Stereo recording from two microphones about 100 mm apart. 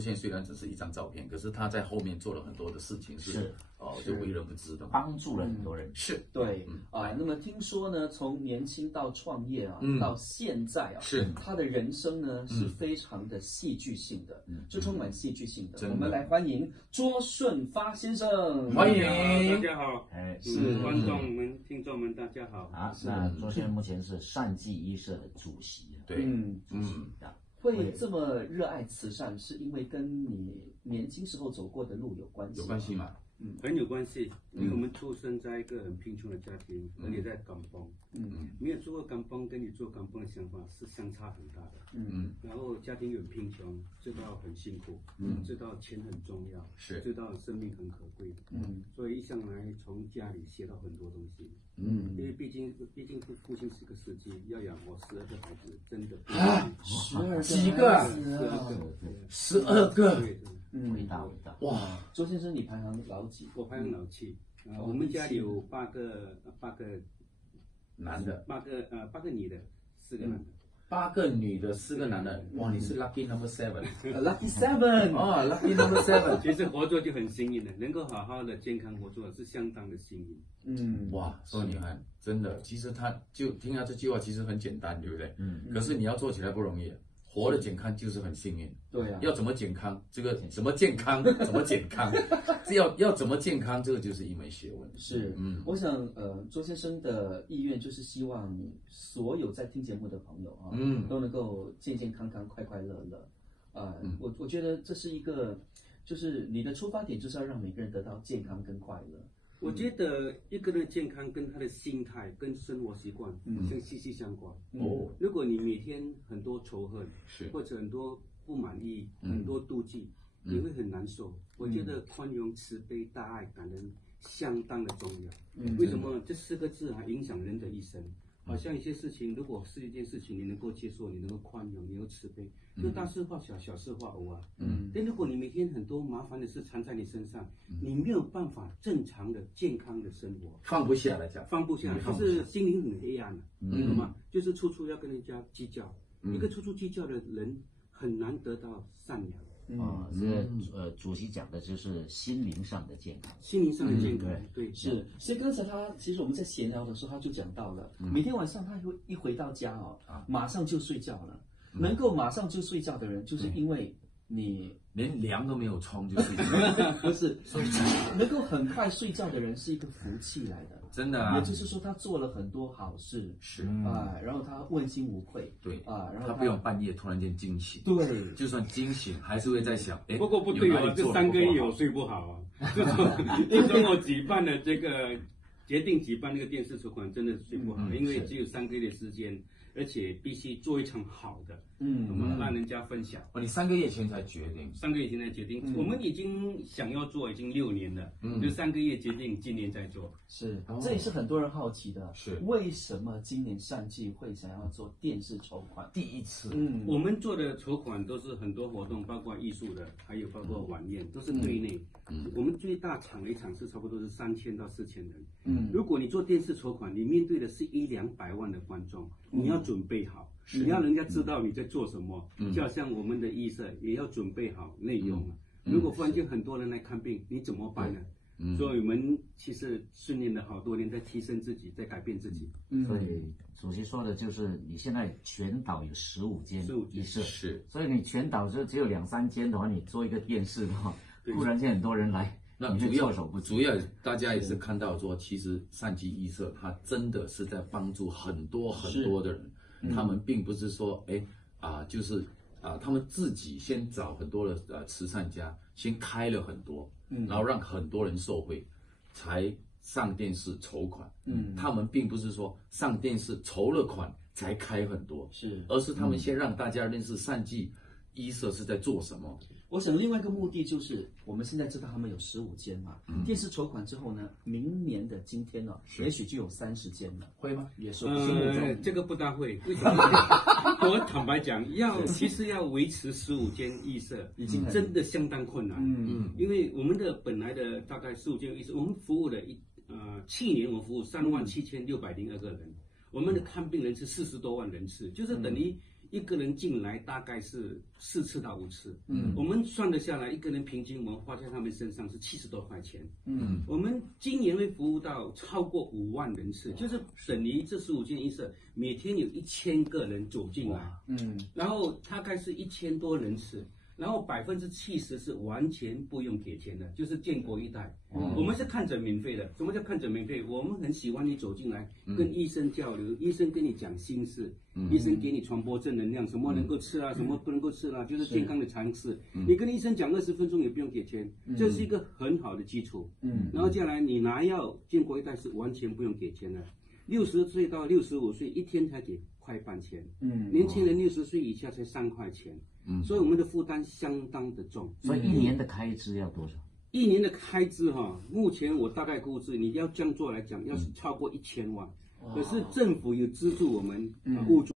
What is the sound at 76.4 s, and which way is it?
Speech, centre (ahead or behind).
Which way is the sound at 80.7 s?
Centre (ahead or behind).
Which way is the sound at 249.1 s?
Centre (ahead or behind).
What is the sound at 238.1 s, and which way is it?
Speech, 30° left (ahead or behind).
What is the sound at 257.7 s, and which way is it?
Speech, centre (ahead or behind).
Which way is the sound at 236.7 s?
Centre (ahead or behind).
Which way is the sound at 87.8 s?
Centre (ahead or behind).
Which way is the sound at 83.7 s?
Centre (ahead or behind).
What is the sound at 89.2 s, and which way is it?
Speech, centre (ahead or behind).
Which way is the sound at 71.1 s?
Centre (ahead or behind).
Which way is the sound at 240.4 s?
Centre (ahead or behind).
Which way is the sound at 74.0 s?
40° right (ahead or behind).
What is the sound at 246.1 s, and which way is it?
Speech, centre (ahead or behind).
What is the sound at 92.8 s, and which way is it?
Speech, centre (ahead or behind).